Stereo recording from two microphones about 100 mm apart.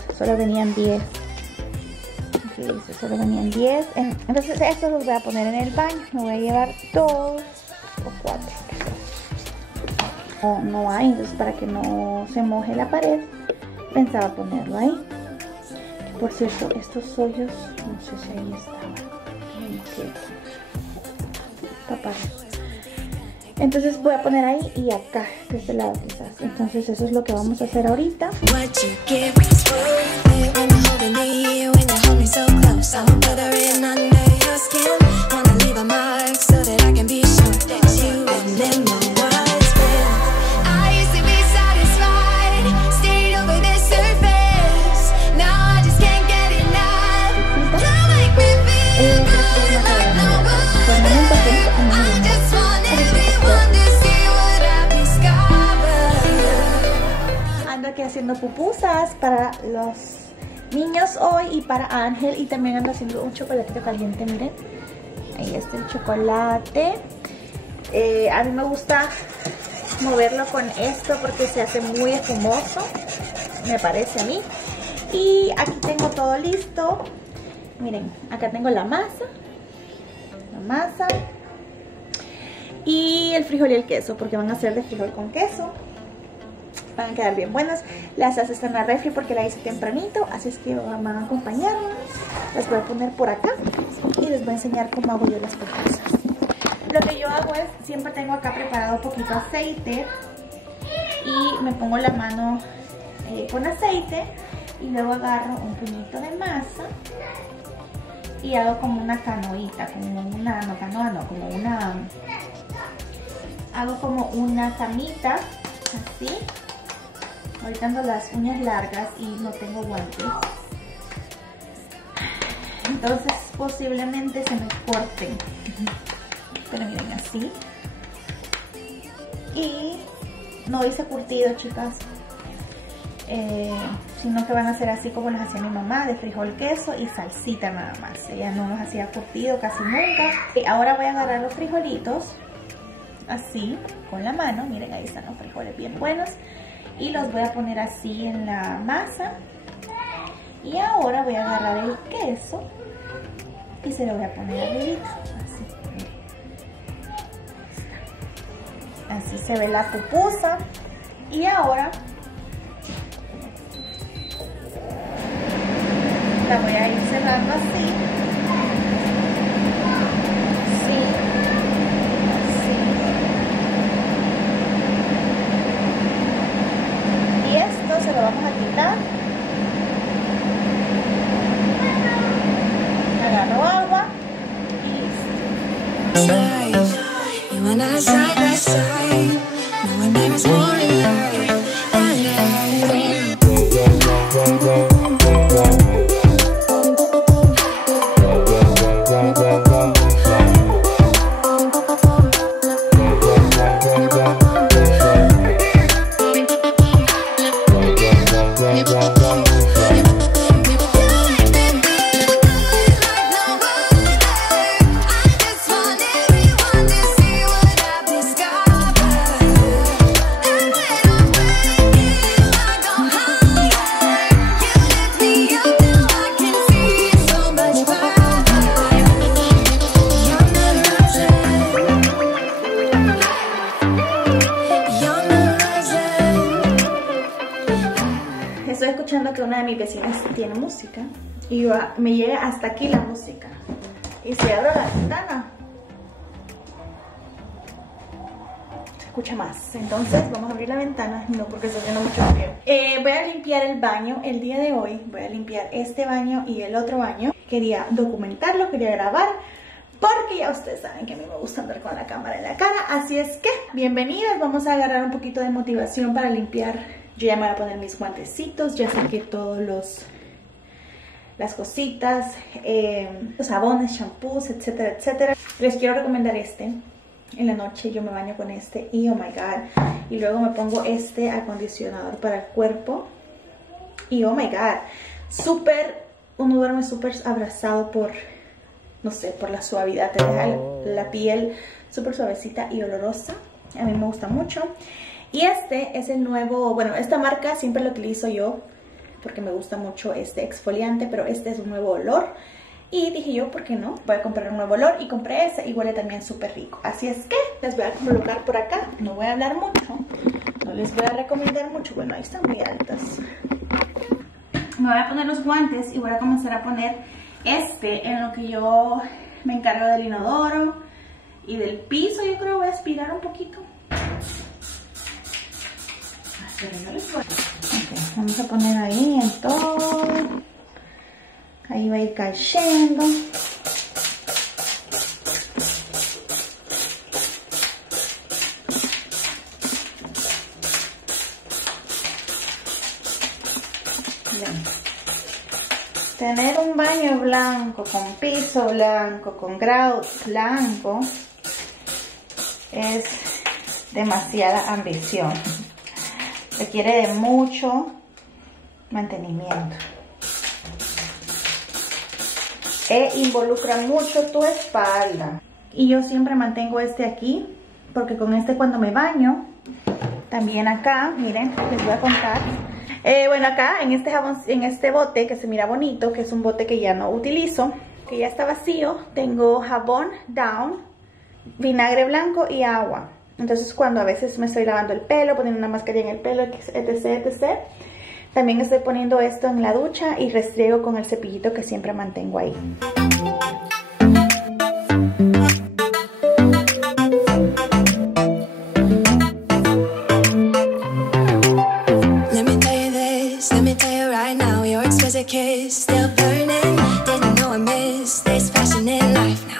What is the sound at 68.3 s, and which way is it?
Speech, 15° left (ahead or behind).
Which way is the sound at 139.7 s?
20° left (ahead or behind).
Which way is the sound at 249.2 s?
20° right (ahead or behind).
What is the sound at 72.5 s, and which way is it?
A woman's voice, 15° right (ahead or behind).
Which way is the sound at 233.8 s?
Centre (ahead or behind).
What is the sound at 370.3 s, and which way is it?
A woman's voice, 20° left (ahead or behind).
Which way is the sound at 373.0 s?
15° left (ahead or behind).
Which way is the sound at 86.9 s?
15° right (ahead or behind).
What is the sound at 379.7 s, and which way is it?
A woman's voice, 20° left (ahead or behind).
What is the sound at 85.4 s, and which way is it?
Rub, 20° right (ahead or behind).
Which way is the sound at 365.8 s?
20° right (ahead or behind).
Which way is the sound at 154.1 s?
15° left (ahead or behind).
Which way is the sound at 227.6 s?
Centre (ahead or behind).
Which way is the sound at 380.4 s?
20° right (ahead or behind).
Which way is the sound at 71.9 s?
20° right (ahead or behind).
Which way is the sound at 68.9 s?
20° right (ahead or behind).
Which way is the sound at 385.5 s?
20° right (ahead or behind).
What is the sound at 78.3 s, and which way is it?
A woman's voice, 20° right (ahead or behind).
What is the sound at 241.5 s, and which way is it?
A woman's voice, 20° right (ahead or behind).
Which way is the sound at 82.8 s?
15° right (ahead or behind).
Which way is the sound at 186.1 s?
Centre (ahead or behind).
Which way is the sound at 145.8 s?
20° right (ahead or behind).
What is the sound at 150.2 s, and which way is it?
Children playing, 20° right (ahead or behind).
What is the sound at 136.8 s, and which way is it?
A woman's voice, 20° right (ahead or behind).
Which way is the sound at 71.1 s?
15° right (ahead or behind).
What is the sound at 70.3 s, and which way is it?
Speech, 15° left (ahead or behind).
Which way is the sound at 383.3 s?
15° right (ahead or behind).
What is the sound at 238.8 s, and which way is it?
Speech, 20° right (ahead or behind).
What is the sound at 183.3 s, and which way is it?
Vehicle, 20° right (ahead or behind).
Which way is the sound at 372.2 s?
20° left (ahead or behind).